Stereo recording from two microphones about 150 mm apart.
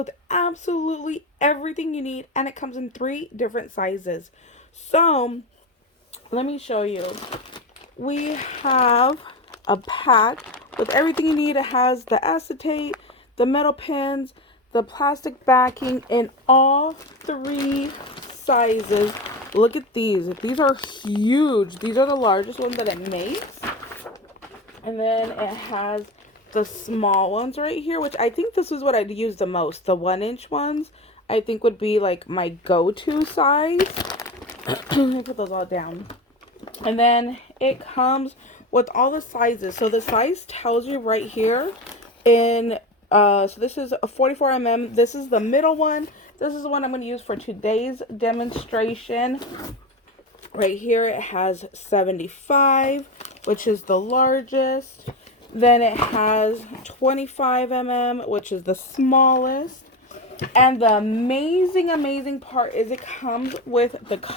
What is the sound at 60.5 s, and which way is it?
Speech, 45° left (ahead or behind).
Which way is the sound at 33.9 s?
30° left (ahead or behind).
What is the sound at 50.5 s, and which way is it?
Speech, 60° left (ahead or behind).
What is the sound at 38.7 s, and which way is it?
Speech, 60° left (ahead or behind).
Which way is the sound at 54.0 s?
60° left (ahead or behind).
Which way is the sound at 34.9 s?
35° left (ahead or behind).